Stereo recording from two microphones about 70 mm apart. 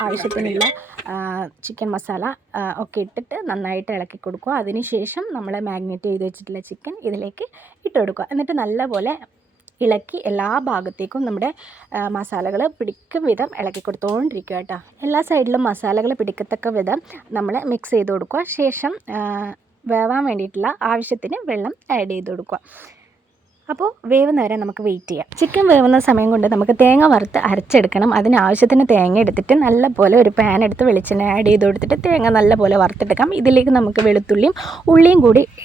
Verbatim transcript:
ആവശ്യത്തിനുള്ള ചിക്കൻ മസാല ഒക്കെ ഇട്ടിട്ട് നന്നായിട്ട് ഇളക്കി കൊടുക്കുക. അതിനുശേഷം നമ്മൾ മാഗ്നേറ്റ് ചെയ്ത് വെച്ചിട്ടുള്ള ചിക്കൻ ഇതിലേക്ക് ഇട്ട് കൊടുക്കുക. എന്നിട്ട് നല്ലപോലെ ഇളക്കി എല്ലാ ഭാഗത്തേക്കും നമ്മുടെ മസാലകൾ പിടിക്കും വിധം ഇളക്കി കൊടുത്തുകൊണ്ടിരിക്കുക കേട്ടോ. എല്ലാ സൈഡിലും മസാലകൾ പിടിക്കത്തക്ക വിധം നമ്മൾ മിക്സ് ചെയ്ത് കൊടുക്കുക. ശേഷം വേവാൻ വേണ്ടിയിട്ടുള്ള ആവശ്യത്തിന് വെള്ളം ആഡ് ചെയ്ത് കൊടുക്കുക. അപ്പോൾ വേവുന്ന വരെ നമുക്ക് വെയിറ്റ് ചെയ്യാം. ചിക്കൻ വേവുന്ന സമയം കൊണ്ട് നമുക്ക് തേങ്ങ വറുത്ത് അരച്ചെടുക്കണം. അതിനാവശ്യത്തിന് തേങ്ങ എടുത്തിട്ട് നല്ലപോലെ ഒരു പാൻ എടുത്ത് വെളിച്ചെണ്ണ ആഡ് ചെയ്ത് കൊടുത്തിട്ട് തേങ്ങ നല്ലപോലെ വറുത്തെടുക്കാം. ഇതിലേക്ക് നമുക്ക് വെളുത്തുള്ളിയും ഉള്ളിയും കൂടി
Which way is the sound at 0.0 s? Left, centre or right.
Right.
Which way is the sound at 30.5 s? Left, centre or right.
Centre.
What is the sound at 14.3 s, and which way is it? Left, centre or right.
A woman's voice, right.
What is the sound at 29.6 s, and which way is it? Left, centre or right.
A woman's voice, right.